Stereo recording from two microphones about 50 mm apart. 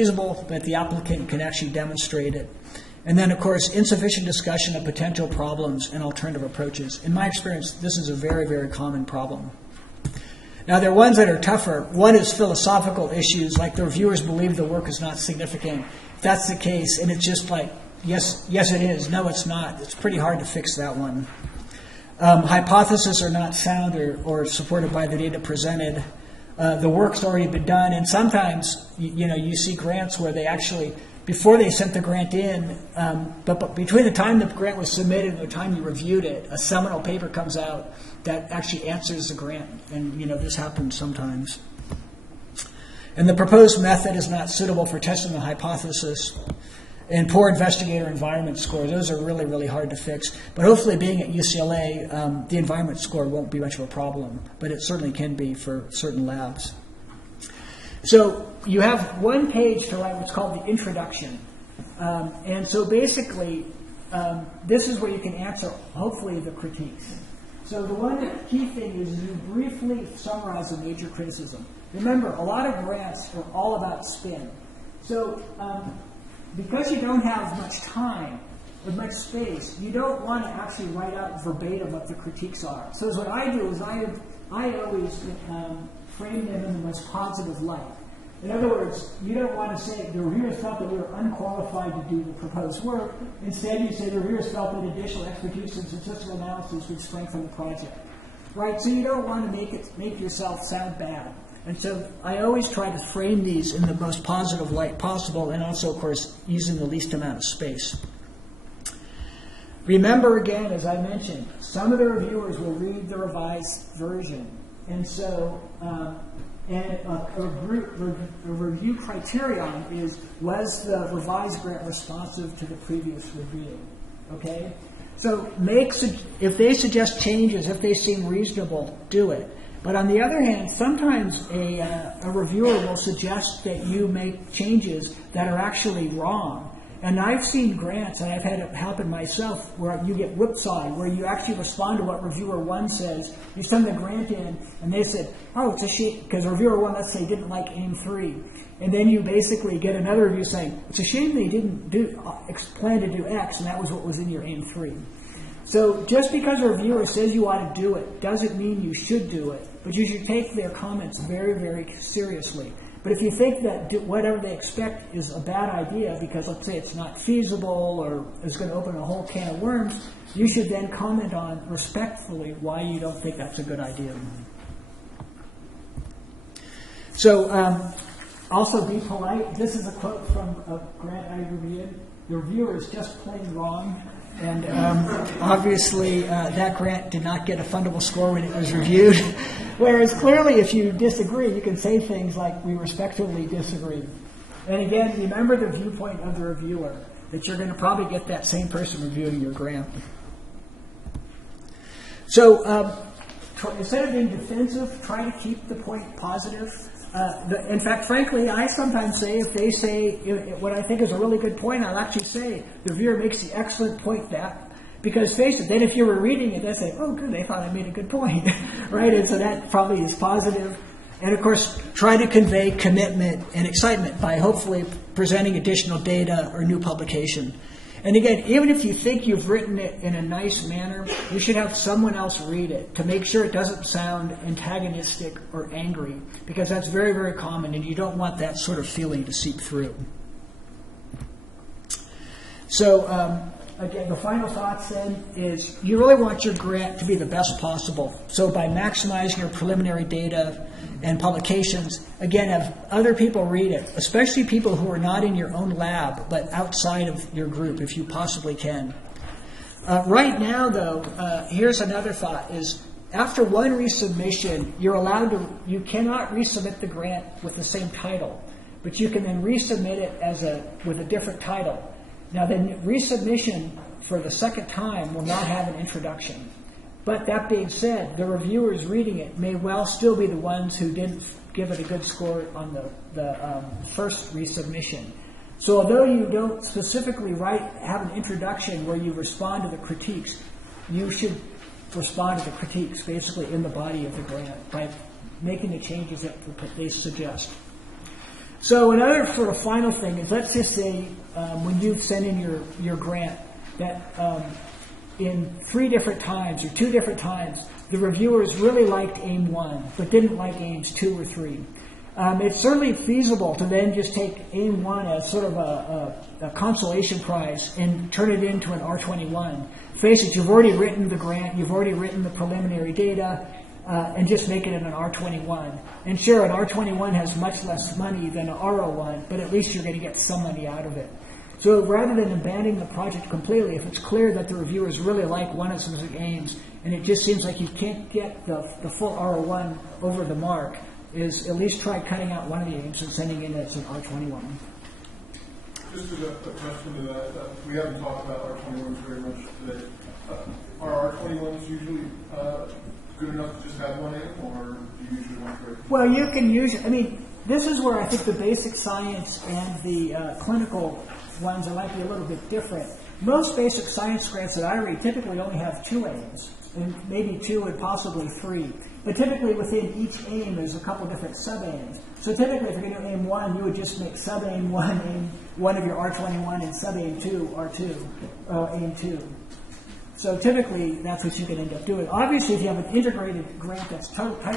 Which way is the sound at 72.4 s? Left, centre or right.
Left.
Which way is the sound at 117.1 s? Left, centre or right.
Left.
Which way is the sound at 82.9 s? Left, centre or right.
Left.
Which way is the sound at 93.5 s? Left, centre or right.
Left.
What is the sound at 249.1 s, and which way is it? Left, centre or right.
Speech, centre.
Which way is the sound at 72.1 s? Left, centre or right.
Left.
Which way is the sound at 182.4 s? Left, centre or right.
Centre.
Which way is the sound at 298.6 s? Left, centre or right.
Left.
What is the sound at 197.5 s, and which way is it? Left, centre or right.
A man's voice, left.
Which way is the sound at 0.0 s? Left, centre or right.
Centre.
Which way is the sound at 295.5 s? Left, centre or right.
Left.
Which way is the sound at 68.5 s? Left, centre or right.
Left.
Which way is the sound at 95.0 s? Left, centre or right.
Left.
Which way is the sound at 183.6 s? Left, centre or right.
Left.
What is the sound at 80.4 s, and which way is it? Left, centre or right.
Speech, left.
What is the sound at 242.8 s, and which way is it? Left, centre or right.
A woman's voice, left.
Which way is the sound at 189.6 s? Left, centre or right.
Left.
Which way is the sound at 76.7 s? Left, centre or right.
Left.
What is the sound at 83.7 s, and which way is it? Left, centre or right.
A man's voice, left.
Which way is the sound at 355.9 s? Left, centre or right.
Left.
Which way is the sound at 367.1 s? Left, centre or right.
Left.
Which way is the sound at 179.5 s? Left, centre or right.
Left.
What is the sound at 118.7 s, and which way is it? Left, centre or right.
Speech, left.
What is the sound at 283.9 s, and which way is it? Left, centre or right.
A man's voice, left.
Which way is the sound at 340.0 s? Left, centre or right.
Left.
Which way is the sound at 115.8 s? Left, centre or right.
Left.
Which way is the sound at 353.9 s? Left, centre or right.
Centre.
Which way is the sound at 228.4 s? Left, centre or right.
Left.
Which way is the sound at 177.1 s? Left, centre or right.
Centre.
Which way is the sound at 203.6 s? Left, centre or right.
Left.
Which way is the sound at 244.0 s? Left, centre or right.
Left.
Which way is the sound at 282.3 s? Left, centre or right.
Centre.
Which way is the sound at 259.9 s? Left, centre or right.
Centre.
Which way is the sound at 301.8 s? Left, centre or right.
Left.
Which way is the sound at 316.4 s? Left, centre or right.
Left.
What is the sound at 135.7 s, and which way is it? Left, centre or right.
A man's voice, left.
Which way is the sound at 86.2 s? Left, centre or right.
Left.